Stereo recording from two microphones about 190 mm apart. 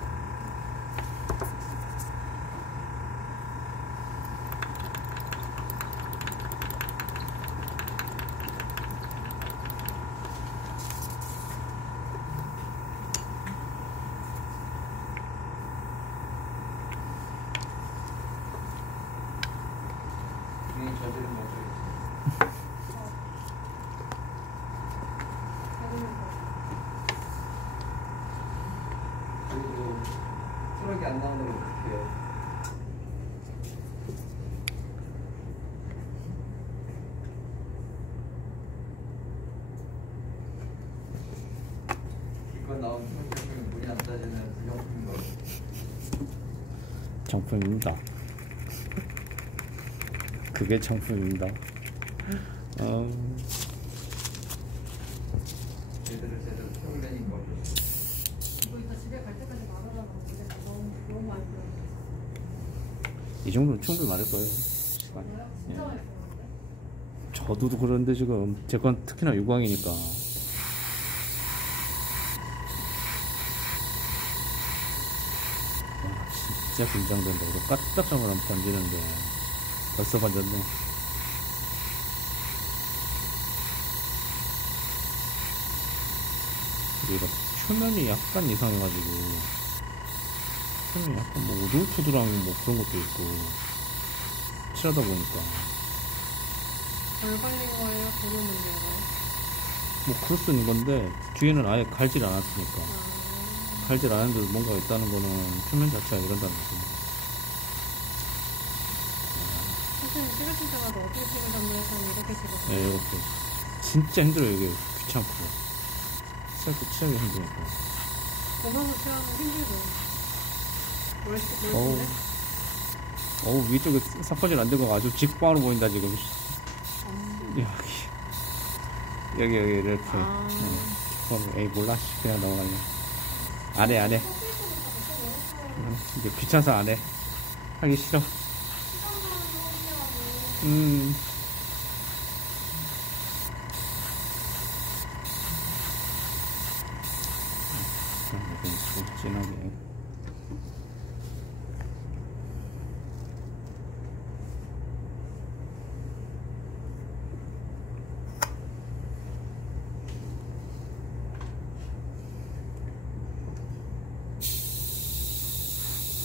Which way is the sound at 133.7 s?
35° right (ahead or behind).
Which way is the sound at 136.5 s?
40° right (ahead or behind).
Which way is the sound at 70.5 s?
5° right (ahead or behind).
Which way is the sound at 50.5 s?
40° right (ahead or behind).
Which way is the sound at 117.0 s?
35° right (ahead or behind).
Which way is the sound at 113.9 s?
35° right (ahead or behind).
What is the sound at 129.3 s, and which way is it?
Speech, 35° right (ahead or behind).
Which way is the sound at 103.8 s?
35° right (ahead or behind).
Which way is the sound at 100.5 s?
35° right (ahead or behind).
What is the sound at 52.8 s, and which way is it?
Speech, 45° right (ahead or behind).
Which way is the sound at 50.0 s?
25° right (ahead or behind).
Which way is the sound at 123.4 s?
35° right (ahead or behind).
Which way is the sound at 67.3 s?
30° right (ahead or behind).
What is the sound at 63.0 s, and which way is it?
Speech, 35° right (ahead or behind).